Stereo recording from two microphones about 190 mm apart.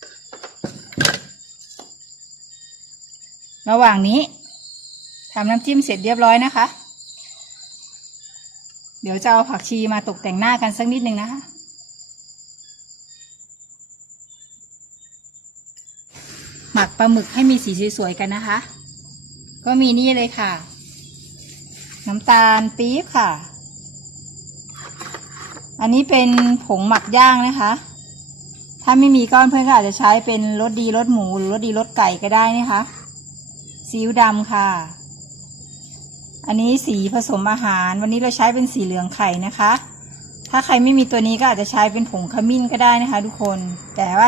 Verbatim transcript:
ระหว่างนี้ทำน้ำจิ้มเสร็จเรียบร้อยนะคะเดี๋ยวจะเอาผักชีมาตกแต่งหน้ากันสักนิดนึงนะคะหมักปลาหมึกให้มีสีสวยๆกันนะคะก็มีนี่เลยค่ะน้ำตาลปี๊บค่ะอันนี้เป็นผงหมักย่างนะคะถ้าไม่มีก้อนเพื่อนก็อาจจะใช้เป็นรสดีรสหมูหรือรสดีรสไก่ก็ได้นะคะซีอิ๊วดำค่ะอันนี้สีผสมอาหารวันนี้เราใช้เป็นสีเหลืองไข่นะคะถ้าใครไม่มีตัวนี้ก็อาจจะใช้เป็นผงขมิ้นก็ได้นะคะทุกคนแต่ว่า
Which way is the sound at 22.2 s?
40° right (ahead or behind).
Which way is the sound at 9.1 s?
40° right (ahead or behind).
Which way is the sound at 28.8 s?
30° right (ahead or behind).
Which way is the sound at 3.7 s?
40° right (ahead or behind).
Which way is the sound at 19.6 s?
60° right (ahead or behind).